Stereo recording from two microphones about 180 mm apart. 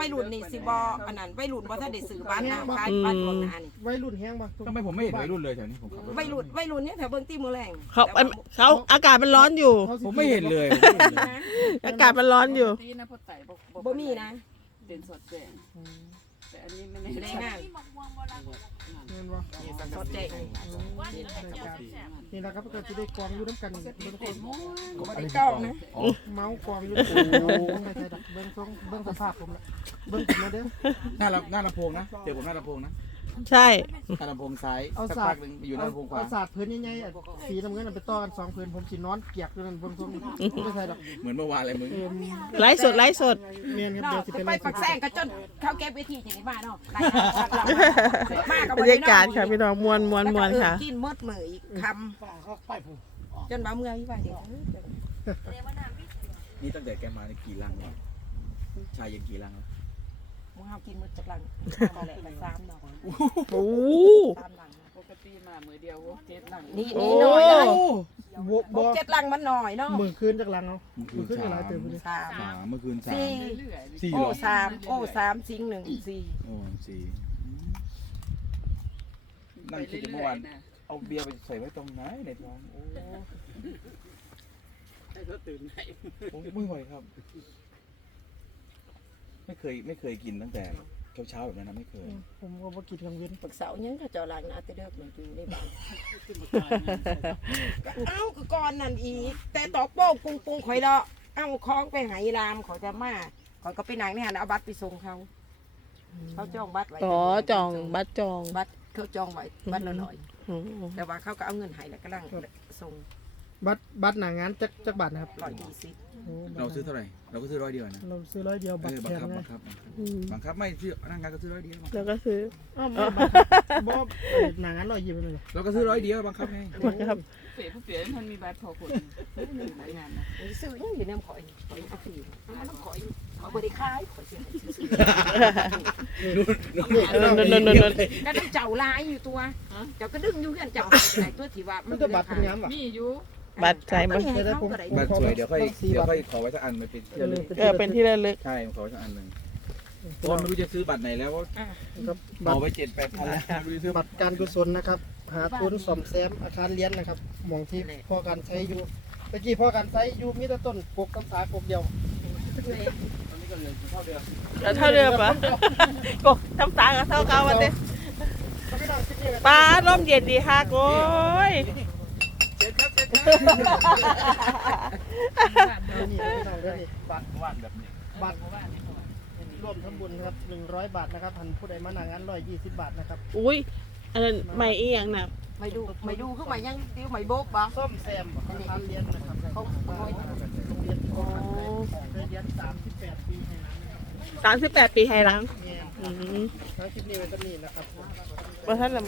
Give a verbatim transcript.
วัยรุ่นนี่สิบออันนั้นวัยรุ่นว่าถ้าได้ซื้อบ้านนะขายบ้านของนานี่วัยรุ่นแห้งปะทำไมผมไม่เห็นวัยรุ่นเลยแถวนี้ผมวัยรุ่นวัยรุ่นเนี่ยแถวเบื้องตีมือแรงเขาเขาอากาศมันร้อนอยู่ผมไม่เห็นเลยอากาศมันร้อนอยู่บ่มีนะเด่นสดแจ้งแต่อันนี้ไม่ได้งานสดแจ้งนี่นะครับก็จะได้กองอยู่น้ำกันเป็นคนไม่ได้กองนะเมาส์กองอยู่ไม่ใช่ดักเบื้องต้นเบื้องสภาพผมละเบื้องผมนะเด้อหน้าหน้าลำโพงนะเจอผมหน้าลำโพงนะใช่หน้าลำโพงซ้ายสักพักหนึ่งอยู่หน้าลำโพงขวาเอาศาสตร์พื้นใหญ่ๆสีน้ำเงินไปต่อกันสองพื้นผมสีนอนเกียกด้วยนั่นเบื้องต้นไม่ใช่ดักเหมือนเมื่อวานเลยมึงไลฟ์สดไลฟ์สดเมียนครับเดี๋ยวสิเป็นไปปักแซงก็จนเข้าเก็บเวทีอย่างนี้บ้านเนาะบรรยากาศค่ะพี่น้องมวนมวนมวนค่ะกินมดเหมยคำจนบ้าเมืองที่ไปเดี๋ยวนี่ตั้งแต่แกมาในกี่ลังแล้วชายยังกี่ลังแล้วมึงเอากินมดจากลังมาแหละไปซ้ำเนาะโอ้ปกติมามือเดียวเจ็ดลังนี่นี่น้อยเลยบกเจ็ดลังมันหน่อยเนาะมือคืนจากลังเนาะมือคืนอะไรเติมเลยสามเมื่อคืนสามสี่สี่โอ้สามโอ้สามซิงหนึ่งสี่โอ้สี่นั่งคิดเมื่อวานเอาเบียร์ไปใส่ไว้ตรงไหนในท้องโอ้ให้เขาตื่นไหนโอ้ไม่ไหวครับไม่เคยไม่เคยกินตั้งแต่เช้าเช้าแบบนั้นนะไม่เคยผมก็มากินกลางวันปักเสายังถ้าเจาะหลังนะแต่เด็กมันกินได้บ้างเอ้าก็ก่อนนั่นอีกแต่ตอกโป้งปุงปุงข่อยดอกเอ้าคล้องไปหายรามเขาจะมาเขาก็ไปนางนี่ฮะเอาบัตรไปส่งเขาเขาจองบัตรไว้อ๋อจองบัตรจองบัตรเขาจองไว้บัตรละหน่อยแต่ว่าเขาก็เอาเงินให้แล้วก็ร่างส่งบัตรบัตรหนางานจักจักบาทนะครับร้อยยี่สิบเราซื้อเท่าไหร่เราก็ซื้อร้อยเดียวนะเราซื้อร้อยเดียวบัตรแทนบังคับบังคับไม่ซื้อหนางานก็ซื้อร้อยเดียวเราก็ซื้ออ๋อบ๊อบหนางานร้อยยี่สิบเลยเราก็ซื้อร้อยเดียวบังคับไงบังคับเสียผู้เสียมันมีบัตรพอคนหลายงานนะซื้อยังอยู่ในข่อยข่อยเอาฟรีเอาน้ำข่อยเอาบริขายข่อยเสียนู่นนู่นนู่นนู่นก็ต้องเจ้าลายอยู่ตัวเจ้าก็ดึงอยู่กันเจ้าไหนตัวที่ว่ามันบัตรทำงานมีอยู่บัตรใช่บัตรบัตรสวยเดี๋ยวค่อยเดี๋ยวค่อยขอไว้สักอันมันเป็นที่ระลึกเออเป็นที่ระลึกใช่ขอไว้สักอันหนึ่งเพราะไม่รู้จะซื้อบัตรไหนแล้วว่าเอาไว้เจ็ดแปดพันบัตรการกุศลนะครับหาทุนซ่อมแซมอาคารเรียนนะครับมองที่พ่อการใช้อยู่เมื่อกี้พ่อการใช้อยู่มีแต่ต้นปกต้นสากกเดียวตอนนี้ก็เหลือเท่าเดิมเท่าเดิมปะกกต้นสากเท่าเก่าวันเดียวปลาร่มเย็นดีค่ะโอ้ยบัตรว่านแบบนี้บัตรร่วมทำบุญครับหนึ่งร้อยบาทนะครับพันผู้ใดมาหนังงานร้อยยี่สิบบาทนะครับอุ้ยอันนั้นไม่เอียงนะไม่ดูไม่ดูเข้ามายังดิ้วไม่โบกบ้างส้มแซมอาคารเรียนนะครับเขาเรียนโอ้เรียนสามสิบแปดปีให้หลังสามสิบแปดปีให้หลังอืมทั้งคลิปนี้ไว้ตรงนี้นะครับว่าท่าน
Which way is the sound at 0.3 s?
5° left (ahead or behind).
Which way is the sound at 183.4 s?
30° right (ahead or behind).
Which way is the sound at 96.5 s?
10° left (ahead or behind).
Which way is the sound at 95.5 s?
50° left (ahead or behind).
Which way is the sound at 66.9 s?
10° right (ahead or behind).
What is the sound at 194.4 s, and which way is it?
Speech, 15° left (ahead or behind).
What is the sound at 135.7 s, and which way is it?
Speech, 55° left (ahead or behind).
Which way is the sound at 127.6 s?
15° left (ahead or behind).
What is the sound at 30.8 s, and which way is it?
Speech, 35° left (ahead or behind).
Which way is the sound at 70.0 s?
65° left (ahead or behind).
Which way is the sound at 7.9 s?
40° left (ahead or behind).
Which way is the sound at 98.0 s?
50° left (ahead or behind).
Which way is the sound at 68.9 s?
10° right (ahead or behind).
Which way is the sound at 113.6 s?
90° left.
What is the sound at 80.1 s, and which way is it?
Speech, 65° left (ahead or behind).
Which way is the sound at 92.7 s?
30° left (ahead or behind).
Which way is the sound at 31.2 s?
55° left (ahead or behind).